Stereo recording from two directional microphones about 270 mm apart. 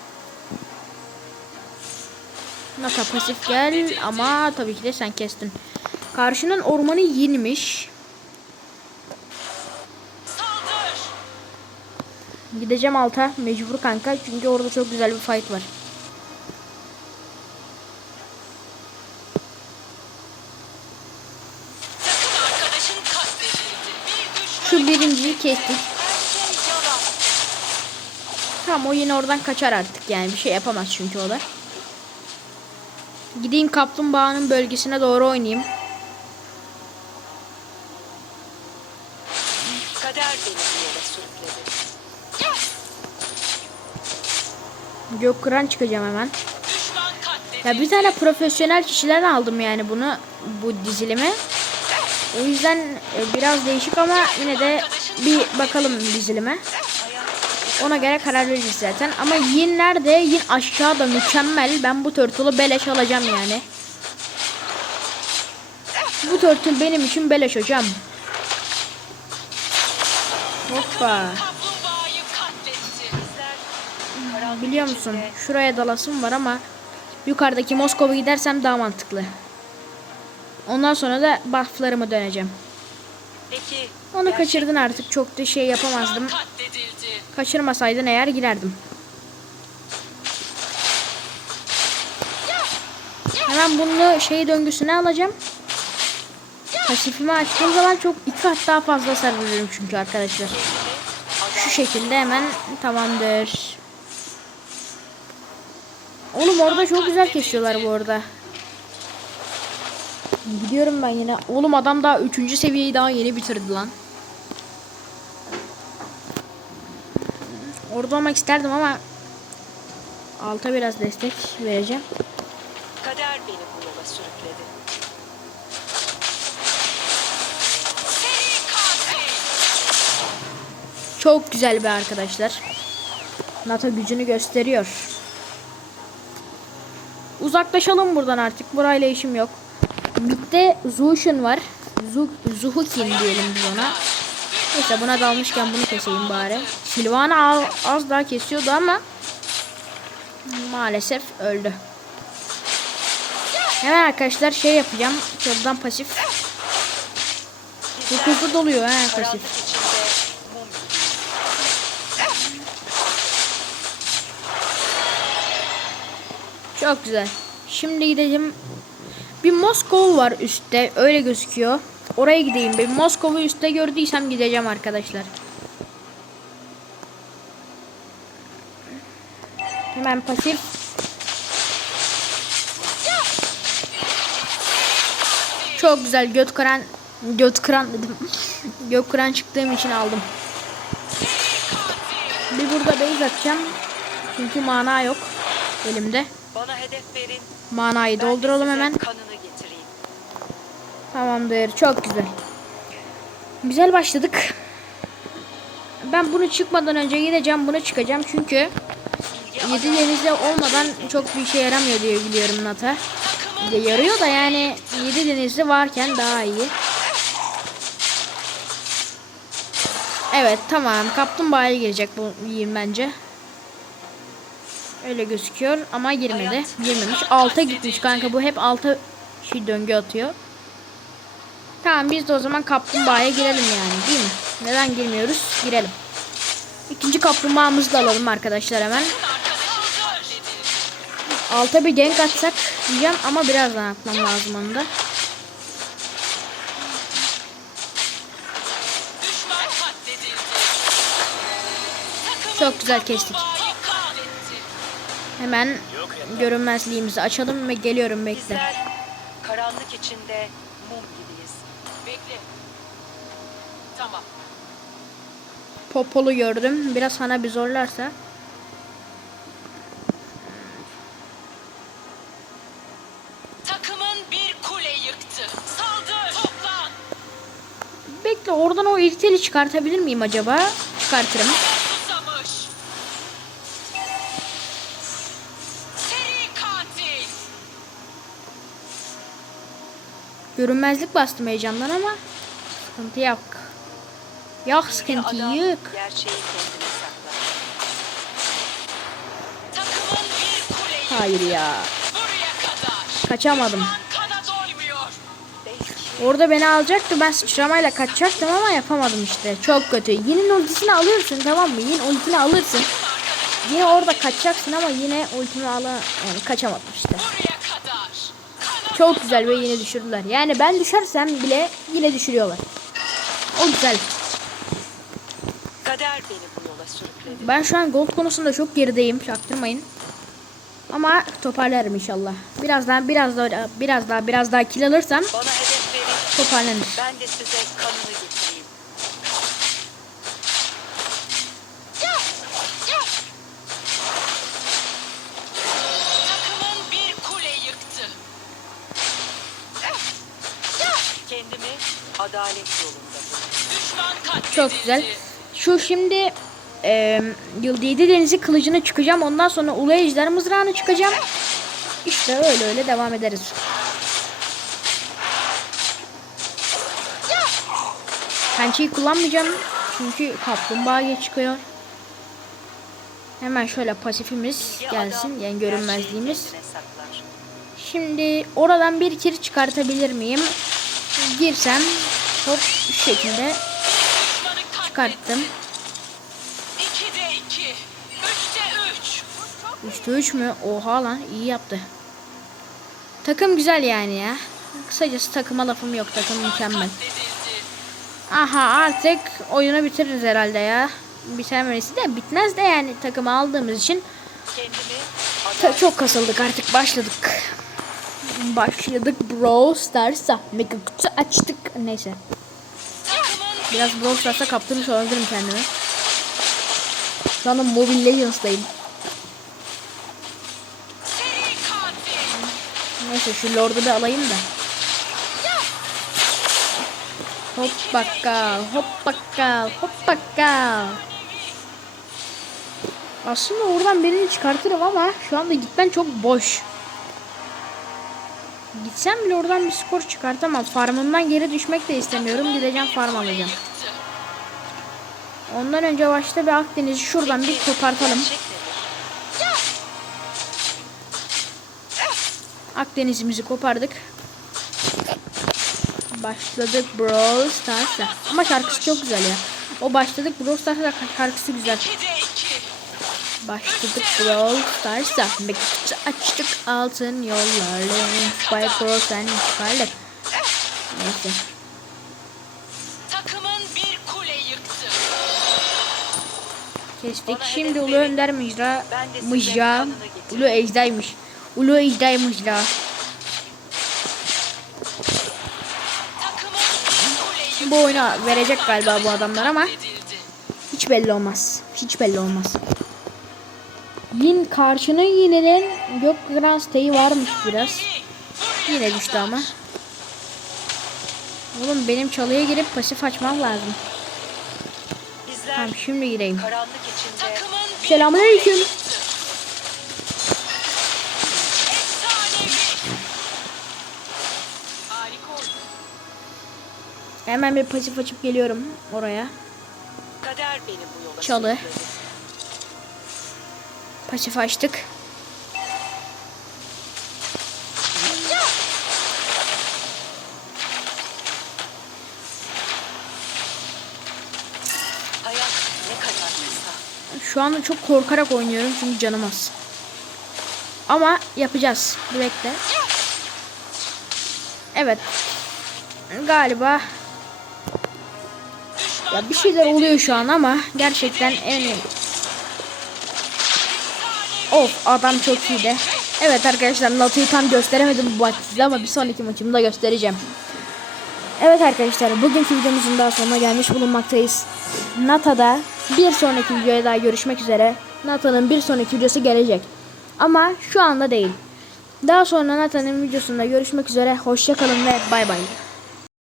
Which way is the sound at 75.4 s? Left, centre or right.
Centre.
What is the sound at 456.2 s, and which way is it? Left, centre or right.
Speech, centre.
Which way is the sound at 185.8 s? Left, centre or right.
Centre.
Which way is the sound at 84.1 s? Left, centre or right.
Centre.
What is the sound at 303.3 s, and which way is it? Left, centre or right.
Speech, centre.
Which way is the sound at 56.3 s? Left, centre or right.
Centre.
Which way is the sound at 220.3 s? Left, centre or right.
Centre.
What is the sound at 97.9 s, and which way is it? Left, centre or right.
A woman's voice, centre.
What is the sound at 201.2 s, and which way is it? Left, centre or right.
Speech, centre.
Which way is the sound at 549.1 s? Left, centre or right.
Centre.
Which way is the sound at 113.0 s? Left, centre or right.
Centre.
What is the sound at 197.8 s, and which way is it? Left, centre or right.
Speech, centre.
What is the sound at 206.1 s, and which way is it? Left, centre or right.
Speech, centre.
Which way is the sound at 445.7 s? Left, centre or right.
Centre.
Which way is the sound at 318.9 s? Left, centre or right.
Centre.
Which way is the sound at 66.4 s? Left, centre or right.
Centre.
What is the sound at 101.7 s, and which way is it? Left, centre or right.
A woman's voice, centre.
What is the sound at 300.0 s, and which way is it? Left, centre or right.
Music, left.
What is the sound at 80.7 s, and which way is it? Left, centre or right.
Speech, centre.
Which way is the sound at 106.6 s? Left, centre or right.
Centre.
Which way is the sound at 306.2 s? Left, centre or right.
Centre.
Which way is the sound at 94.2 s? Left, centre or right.
Centre.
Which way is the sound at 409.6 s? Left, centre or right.
Centre.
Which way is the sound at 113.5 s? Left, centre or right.
Centre.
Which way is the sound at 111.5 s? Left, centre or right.
Centre.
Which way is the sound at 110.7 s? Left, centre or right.
Centre.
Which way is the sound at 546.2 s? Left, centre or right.
Centre.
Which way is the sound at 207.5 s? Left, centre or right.
Centre.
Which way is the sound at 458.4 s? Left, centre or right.
Centre.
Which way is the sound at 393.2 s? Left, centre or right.
Centre.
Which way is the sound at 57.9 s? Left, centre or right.
Centre.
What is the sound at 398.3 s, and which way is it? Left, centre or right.
Speech, centre.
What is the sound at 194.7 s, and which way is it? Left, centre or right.
Speech, centre.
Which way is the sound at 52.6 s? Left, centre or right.
Centre.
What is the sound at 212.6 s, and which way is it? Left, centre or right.
Speech, centre.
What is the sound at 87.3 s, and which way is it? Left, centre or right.
Speech, centre.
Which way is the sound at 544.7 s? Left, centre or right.
Centre.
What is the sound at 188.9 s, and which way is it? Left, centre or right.
Speech, centre.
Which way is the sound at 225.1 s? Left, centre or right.
Centre.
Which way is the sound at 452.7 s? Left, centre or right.
Centre.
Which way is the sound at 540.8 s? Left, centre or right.
Centre.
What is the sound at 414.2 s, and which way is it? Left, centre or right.
Speech, centre.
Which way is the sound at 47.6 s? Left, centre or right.
Centre.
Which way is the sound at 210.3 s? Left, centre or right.
Centre.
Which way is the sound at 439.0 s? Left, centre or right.
Centre.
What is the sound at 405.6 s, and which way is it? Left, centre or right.
Speech, centre.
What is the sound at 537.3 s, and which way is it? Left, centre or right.
Speech, centre.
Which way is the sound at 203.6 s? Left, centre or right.
Centre.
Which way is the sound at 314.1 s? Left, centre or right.
Centre.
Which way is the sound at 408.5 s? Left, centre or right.
Centre.